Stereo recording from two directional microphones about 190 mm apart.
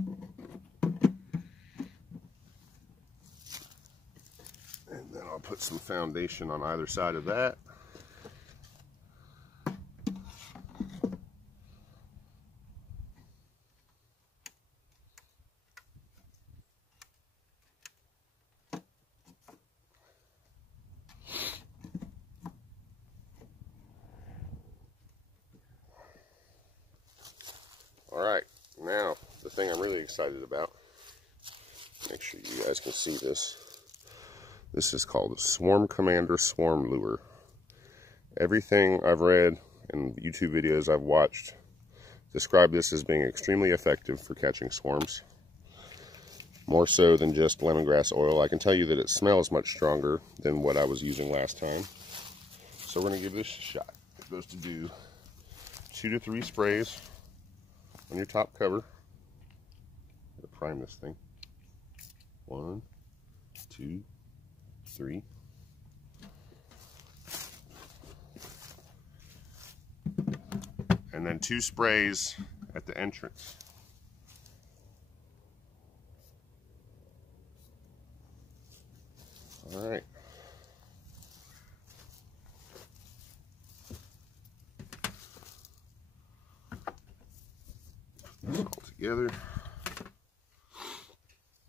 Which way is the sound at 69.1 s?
15° right (ahead or behind).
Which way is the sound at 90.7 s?
5° right (ahead or behind).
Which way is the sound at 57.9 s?
15° right (ahead or behind).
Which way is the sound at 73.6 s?
20° right (ahead or behind).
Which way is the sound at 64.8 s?
Centre (ahead or behind).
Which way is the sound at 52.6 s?
35° right (ahead or behind).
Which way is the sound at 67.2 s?
15° right (ahead or behind).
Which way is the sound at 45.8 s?
20° right (ahead or behind).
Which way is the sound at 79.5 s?
20° right (ahead or behind).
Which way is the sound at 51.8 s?
25° right (ahead or behind).